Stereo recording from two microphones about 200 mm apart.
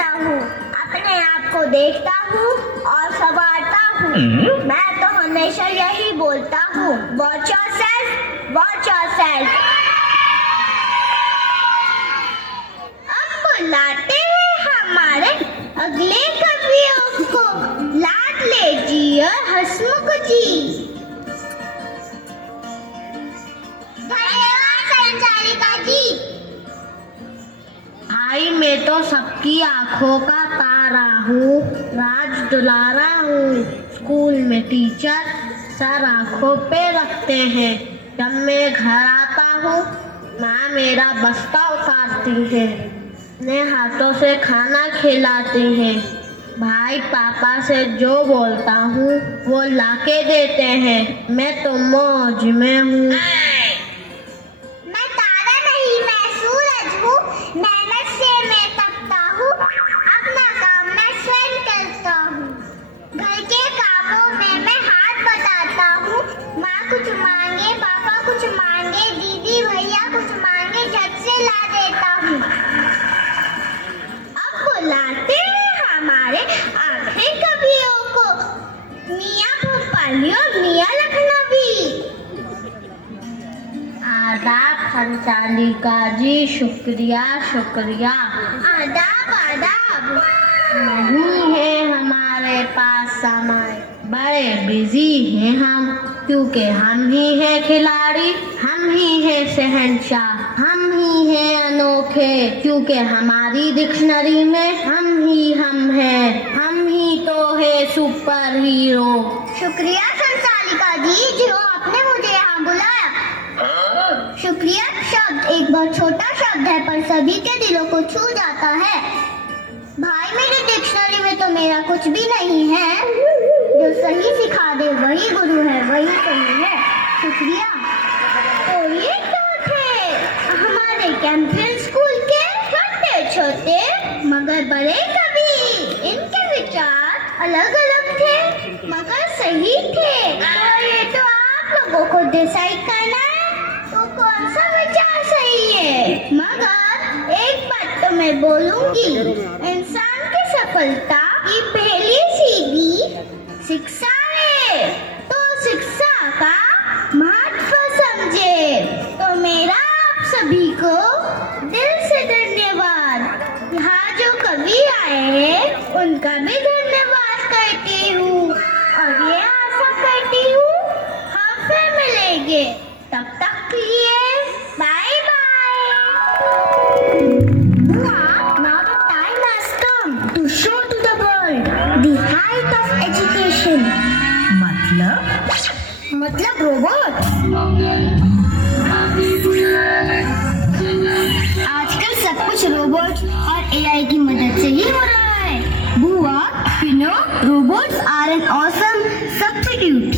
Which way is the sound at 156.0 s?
40° right (ahead or behind).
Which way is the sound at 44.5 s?
40° right (ahead or behind).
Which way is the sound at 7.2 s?
40° right (ahead or behind).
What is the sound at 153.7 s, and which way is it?
Child singing, 40° right (ahead or behind).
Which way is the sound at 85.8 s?
40° right (ahead or behind).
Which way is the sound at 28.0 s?
40° right (ahead or behind).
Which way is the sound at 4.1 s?
40° right (ahead or behind).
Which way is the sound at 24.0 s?
40° right (ahead or behind).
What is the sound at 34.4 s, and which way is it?
A woman's voice, 40° right (ahead or behind).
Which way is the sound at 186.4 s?
45° right (ahead or behind).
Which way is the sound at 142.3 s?
40° right (ahead or behind).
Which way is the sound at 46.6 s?
40° right (ahead or behind).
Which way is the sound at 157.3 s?
40° right (ahead or behind).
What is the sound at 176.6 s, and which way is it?
Music, 40° right (ahead or behind).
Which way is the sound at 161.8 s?
40° right (ahead or behind).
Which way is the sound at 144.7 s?
40° right (ahead or behind).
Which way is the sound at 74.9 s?
40° right (ahead or behind).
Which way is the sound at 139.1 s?
40° right (ahead or behind).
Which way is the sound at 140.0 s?
40° right (ahead or behind).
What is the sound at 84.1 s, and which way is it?
Music, 40° right (ahead or behind).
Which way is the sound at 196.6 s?
35° right (ahead or behind).